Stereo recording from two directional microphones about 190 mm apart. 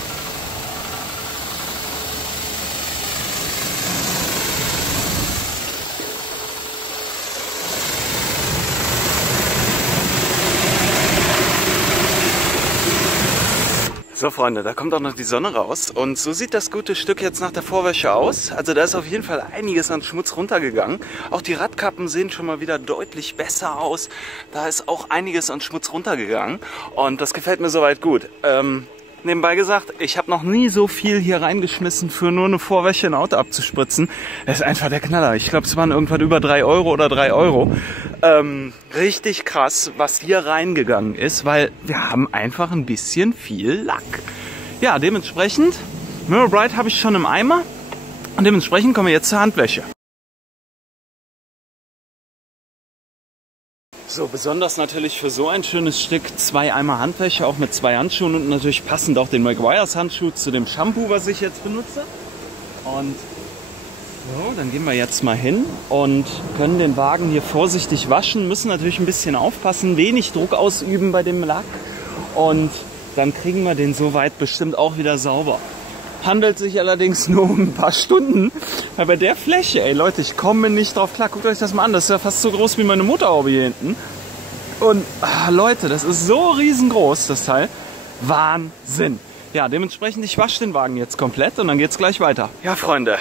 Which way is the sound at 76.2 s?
25° right (ahead or behind).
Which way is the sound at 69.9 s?
40° right (ahead or behind).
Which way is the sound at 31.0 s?
15° right (ahead or behind).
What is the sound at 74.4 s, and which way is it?
Speech, 20° right (ahead or behind).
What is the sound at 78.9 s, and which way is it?
Speech, 30° right (ahead or behind).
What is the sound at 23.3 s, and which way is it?
Speech, centre (ahead or behind).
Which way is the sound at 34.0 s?
10° right (ahead or behind).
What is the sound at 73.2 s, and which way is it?
Speech, 35° right (ahead or behind).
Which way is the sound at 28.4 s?
20° right (ahead or behind).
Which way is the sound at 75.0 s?
50° right (ahead or behind).